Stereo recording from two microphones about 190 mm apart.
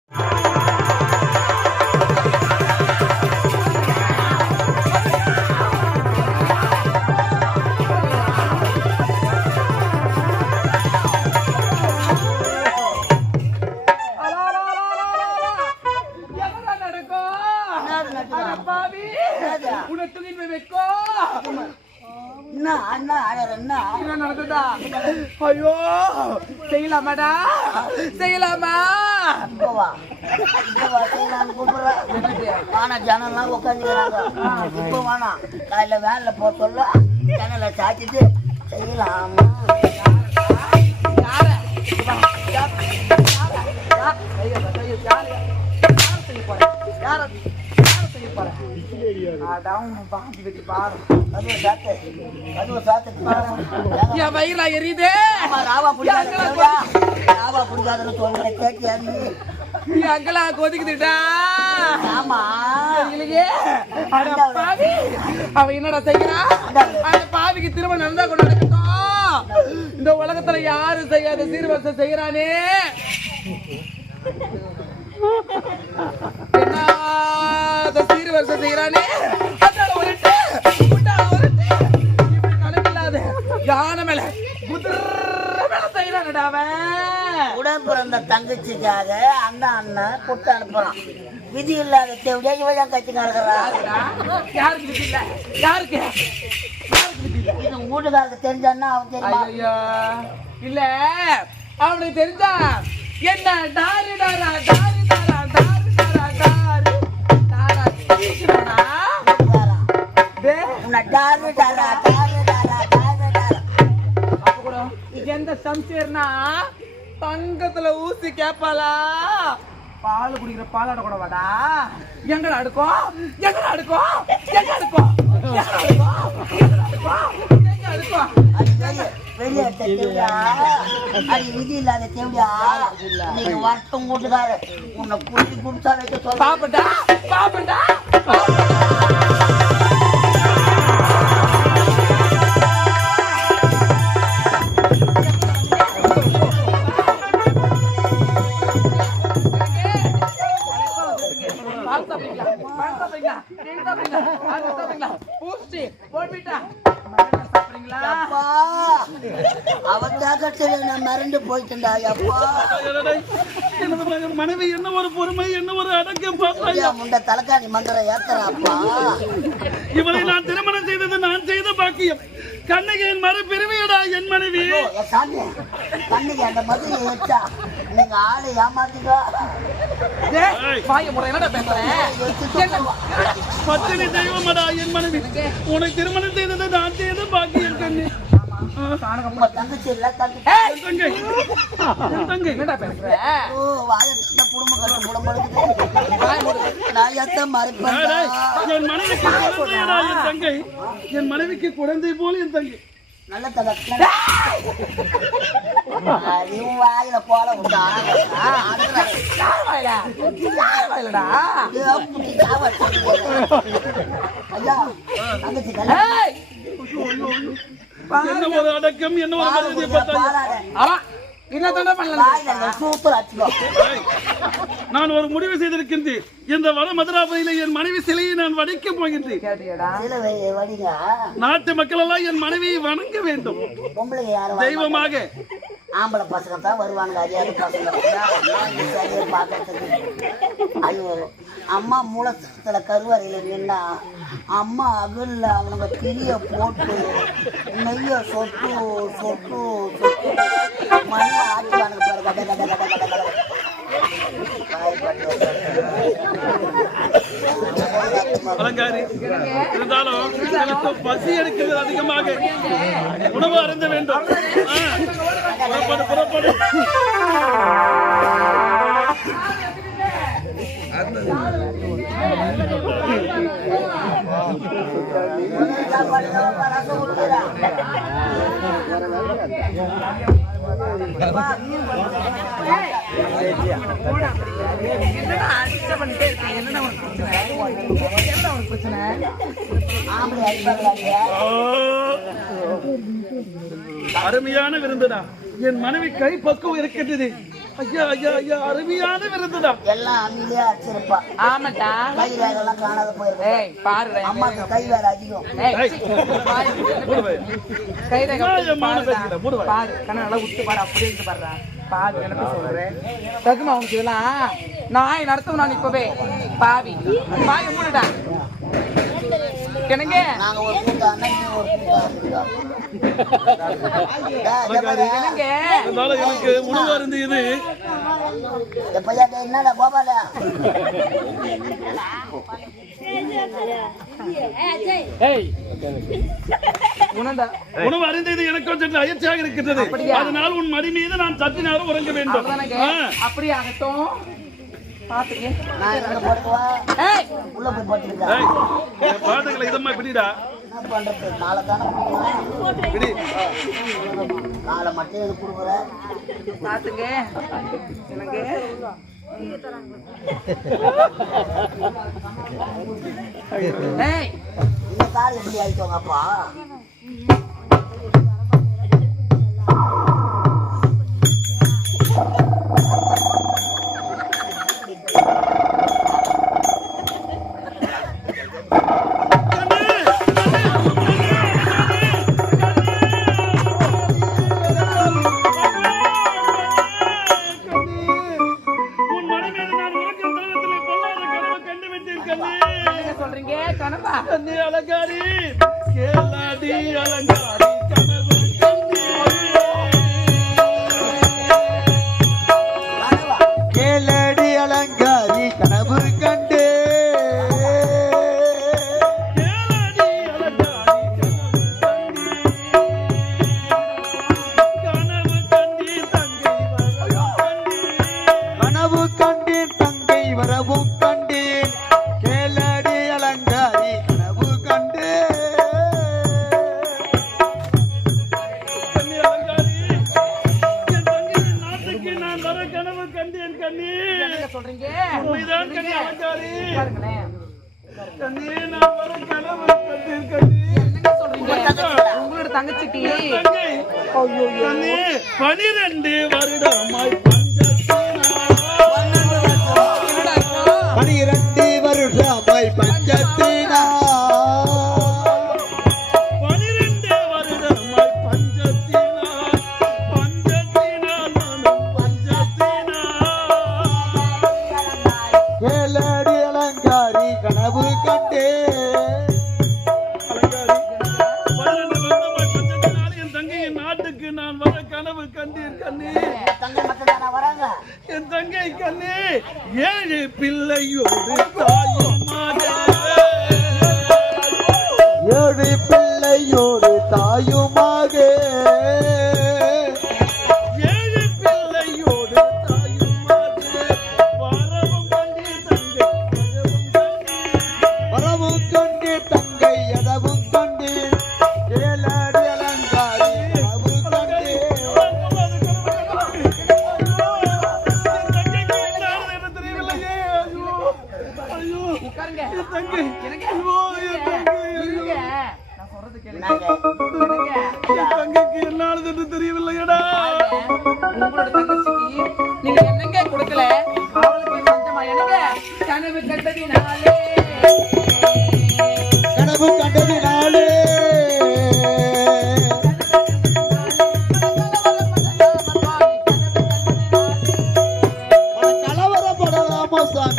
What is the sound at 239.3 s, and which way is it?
Speech, 15° right (ahead or behind).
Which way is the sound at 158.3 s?
15° right (ahead or behind).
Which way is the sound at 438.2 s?
Centre (ahead or behind).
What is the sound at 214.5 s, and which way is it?
Speech, 15° right (ahead or behind).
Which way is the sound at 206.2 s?
20° right (ahead or behind).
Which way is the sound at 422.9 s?
Centre (ahead or behind).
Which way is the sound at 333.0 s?
35° left (ahead or behind).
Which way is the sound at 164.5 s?
Centre (ahead or behind).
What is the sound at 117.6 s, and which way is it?
A woman's voice, centre (ahead or behind).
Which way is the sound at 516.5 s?
5° right (ahead or behind).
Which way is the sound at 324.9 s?
20° right (ahead or behind).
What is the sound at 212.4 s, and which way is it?
Chatter, 25° right (ahead or behind).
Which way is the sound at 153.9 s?
40° right (ahead or behind).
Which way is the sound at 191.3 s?
35° left (ahead or behind).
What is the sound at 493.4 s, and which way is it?
Music, centre (ahead or behind).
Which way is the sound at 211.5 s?
15° right (ahead or behind).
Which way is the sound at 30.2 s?
45° left (ahead or behind).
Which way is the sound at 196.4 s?
35° left (ahead or behind).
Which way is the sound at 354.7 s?
15° right (ahead or behind).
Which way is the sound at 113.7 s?
Centre (ahead or behind).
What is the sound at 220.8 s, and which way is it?
A man's voice, centre (ahead or behind).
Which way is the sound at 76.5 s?
Centre (ahead or behind).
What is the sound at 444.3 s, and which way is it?
Music, 5° left (ahead or behind).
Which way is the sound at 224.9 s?
Centre (ahead or behind).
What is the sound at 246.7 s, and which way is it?
Speech, 40° left (ahead or behind).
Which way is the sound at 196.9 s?
20° right (ahead or behind).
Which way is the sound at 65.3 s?
5° right (ahead or behind).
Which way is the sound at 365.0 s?
Centre (ahead or behind).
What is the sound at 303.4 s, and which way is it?
A man's voice, 5° left (ahead or behind).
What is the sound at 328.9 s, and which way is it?
Speech, 20° right (ahead or behind).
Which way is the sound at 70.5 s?
5° right (ahead or behind).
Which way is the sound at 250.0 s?
Centre (ahead or behind).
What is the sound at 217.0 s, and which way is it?
Speech, 35° left (ahead or behind).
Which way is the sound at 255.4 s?
35° left (ahead or behind).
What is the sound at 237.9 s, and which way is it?
Speech, 35° left (ahead or behind).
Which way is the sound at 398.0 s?
15° right (ahead or behind).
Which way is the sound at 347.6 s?
15° right (ahead or behind).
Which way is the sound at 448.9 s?
15° right (ahead or behind).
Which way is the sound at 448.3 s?
Centre (ahead or behind).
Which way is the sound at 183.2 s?
Centre (ahead or behind).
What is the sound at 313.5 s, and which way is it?
Speech, 5° right (ahead or behind).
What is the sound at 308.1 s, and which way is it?
Speech, centre (ahead or behind).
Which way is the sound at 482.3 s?
Centre (ahead or behind).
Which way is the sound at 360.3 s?
35° left (ahead or behind).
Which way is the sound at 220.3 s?
15° right (ahead or behind).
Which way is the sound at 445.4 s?
Centre (ahead or behind).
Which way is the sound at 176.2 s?
15° right (ahead or behind).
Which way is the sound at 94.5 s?
Centre (ahead or behind).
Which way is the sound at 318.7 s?
60° left (ahead or behind).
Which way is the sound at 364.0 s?
Centre (ahead or behind).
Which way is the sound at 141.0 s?
Centre (ahead or behind).